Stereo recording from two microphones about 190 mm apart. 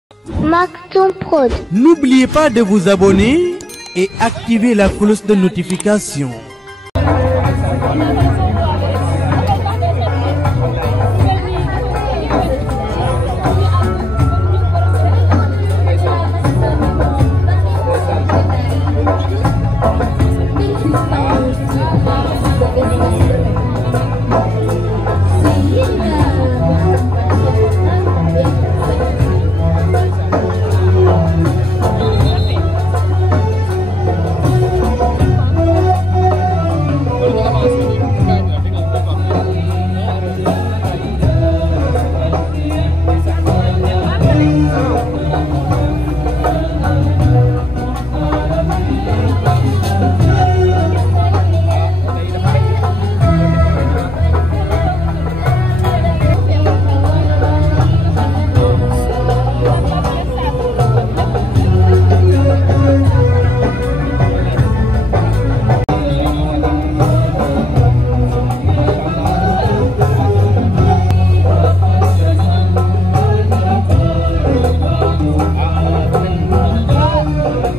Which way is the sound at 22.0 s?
30° right (ahead or behind).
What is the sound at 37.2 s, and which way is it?
Music, 30° right (ahead or behind).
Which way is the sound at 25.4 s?
30° right (ahead or behind).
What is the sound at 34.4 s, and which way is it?
Music, 30° right (ahead or behind).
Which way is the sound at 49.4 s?
30° right (ahead or behind).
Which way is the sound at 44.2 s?
30° right (ahead or behind).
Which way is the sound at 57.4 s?
30° right (ahead or behind).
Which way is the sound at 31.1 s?
30° right (ahead or behind).